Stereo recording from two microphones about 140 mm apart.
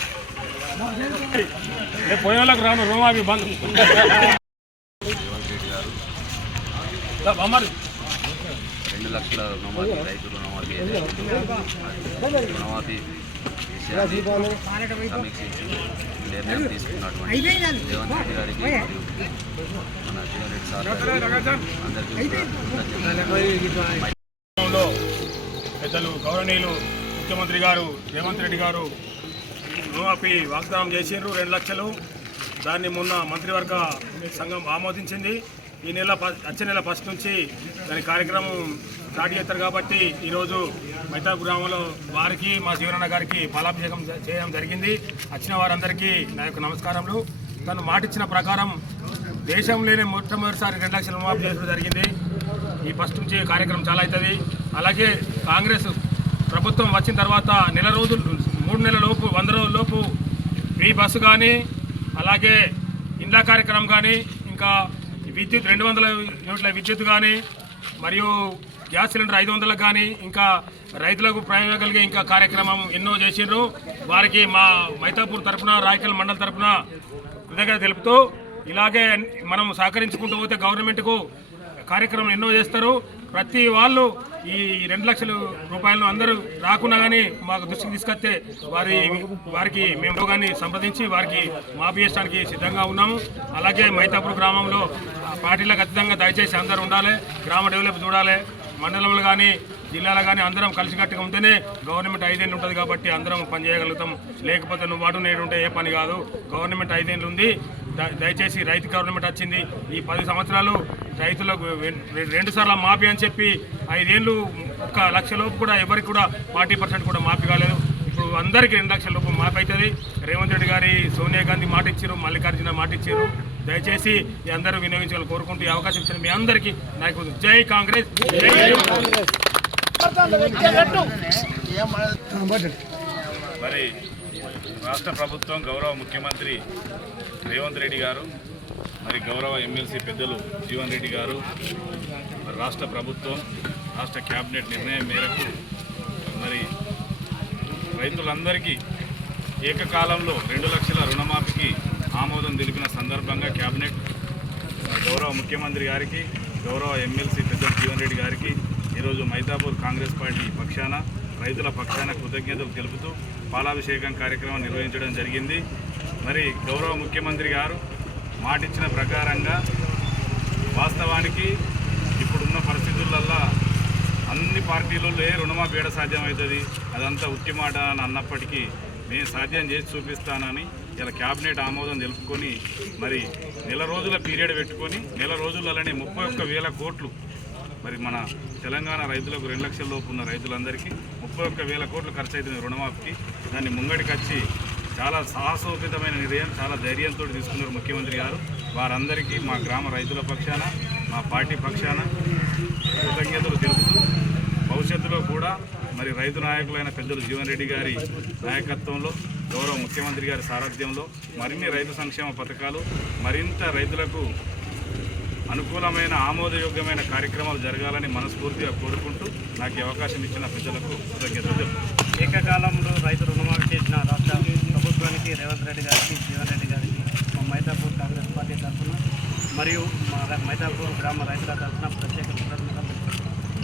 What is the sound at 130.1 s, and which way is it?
Speech, 45° right (ahead or behind).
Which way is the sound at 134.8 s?
Centre (ahead or behind).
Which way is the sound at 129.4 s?
65° right (ahead or behind).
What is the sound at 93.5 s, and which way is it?
A man's voice, 15° right (ahead or behind).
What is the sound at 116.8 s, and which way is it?
Vehicle, 15° right (ahead or behind).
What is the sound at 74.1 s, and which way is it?
A man's voice, 65° right (ahead or behind).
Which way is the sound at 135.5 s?
10° right (ahead or behind).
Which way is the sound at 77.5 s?
20° left (ahead or behind).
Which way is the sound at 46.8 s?
20° right (ahead or behind).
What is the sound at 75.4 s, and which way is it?
A man's voice, 40° right (ahead or behind).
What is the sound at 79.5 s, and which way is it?
A man's voice, centre (ahead or behind).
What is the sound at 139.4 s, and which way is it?
Speech, 5° right (ahead or behind).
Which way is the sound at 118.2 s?
15° right (ahead or behind).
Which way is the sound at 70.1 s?
15° right (ahead or behind).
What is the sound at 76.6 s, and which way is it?
A man's voice, 5° right (ahead or behind).